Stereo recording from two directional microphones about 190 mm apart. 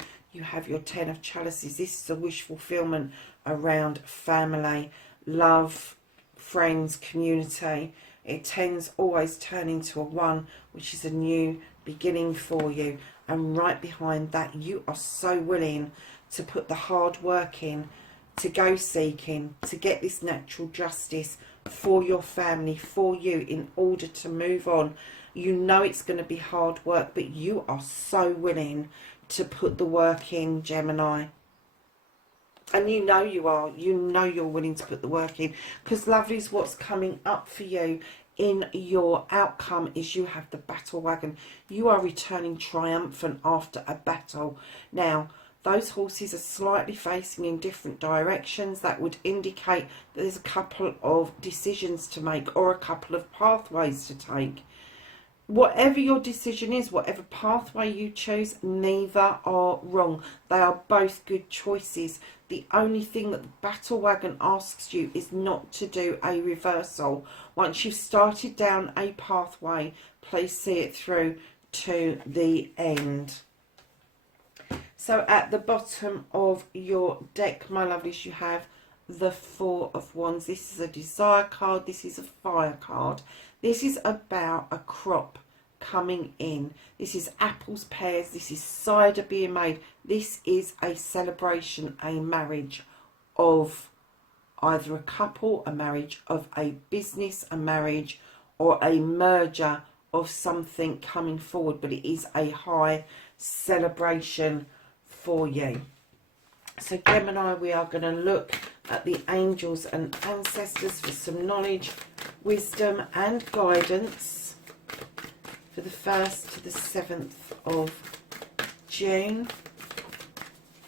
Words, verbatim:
You have your Ten of Chalices. This is a wish fulfillment around family, love, friends, community. It tends always turn into a one, which is a new beginning for you. And right behind that, you are so willing to put the hard work in, to go seeking, to get this natural justice for your family, for you, in order to move on. You know it's going to be hard work, but you are so willing to put the work in, Gemini. And you know you are. You know you're willing to put the work in. Because lovely is what's coming up for you in your outcome is you have the battle wagon. You are returning triumphant after a battle. Now, those horses are slightly facing in different directions. That would indicate that there's a couple of decisions to make or a couple of pathways to take. Whatever your decision is, whatever pathway you choose, neither are wrong. They are both good choices. The only thing that the battle wagon asks you is not to do a reversal. Once you've started down a pathway, please see it through to the end. So at the bottom of your deck, my lovelies, you have the Four of Wands. This is a desire card. This is a fire card. This is about a crop coming in. This is apples, pears. This is cider being made. This is a celebration, a marriage of either a couple, a marriage of a business, a marriage or a merger of something coming forward. But it is a high celebration for you. So Gemini, we are going to look at the angels and ancestors for some knowledge, wisdom and guidance for the first to the seventh of June.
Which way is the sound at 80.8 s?
30° left (ahead or behind).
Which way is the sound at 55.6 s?
30° left (ahead or behind).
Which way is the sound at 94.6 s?
25° left (ahead or behind).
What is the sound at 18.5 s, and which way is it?
Speech, 40° left (ahead or behind).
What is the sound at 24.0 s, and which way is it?
Speech, 45° left (ahead or behind).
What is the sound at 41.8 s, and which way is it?
Speech, 30° left (ahead or behind).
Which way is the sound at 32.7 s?
35° left (ahead or behind).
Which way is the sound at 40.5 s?
35° left (ahead or behind).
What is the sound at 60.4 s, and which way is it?
Speech, 35° left (ahead or behind).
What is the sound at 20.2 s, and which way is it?
Speech, 40° left (ahead or behind).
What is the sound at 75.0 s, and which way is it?
Speech, 45° left (ahead or behind).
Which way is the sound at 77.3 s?
40° left (ahead or behind).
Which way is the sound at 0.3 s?
40° left (ahead or behind).